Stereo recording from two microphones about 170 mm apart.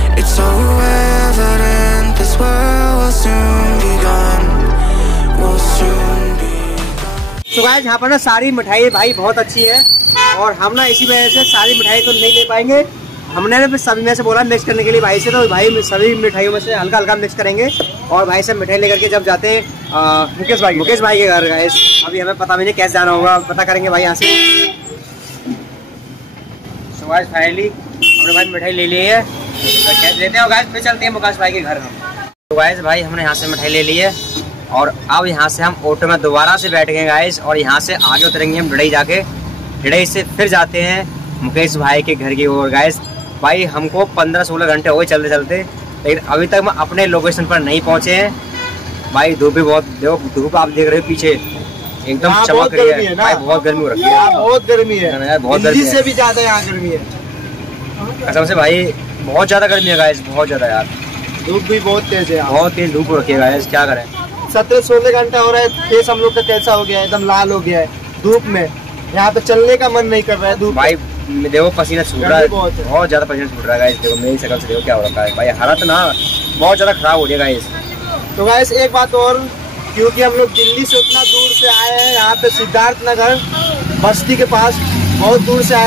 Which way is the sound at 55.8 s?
25° right (ahead or behind).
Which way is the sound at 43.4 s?
Centre (ahead or behind).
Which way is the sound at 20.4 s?
10° right (ahead or behind).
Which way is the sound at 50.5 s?
15° left (ahead or behind).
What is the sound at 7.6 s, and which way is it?
Speech, 25° left (ahead or behind).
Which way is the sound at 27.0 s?
5° left (ahead or behind).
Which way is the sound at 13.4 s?
15° left (ahead or behind).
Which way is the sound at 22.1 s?
10° left (ahead or behind).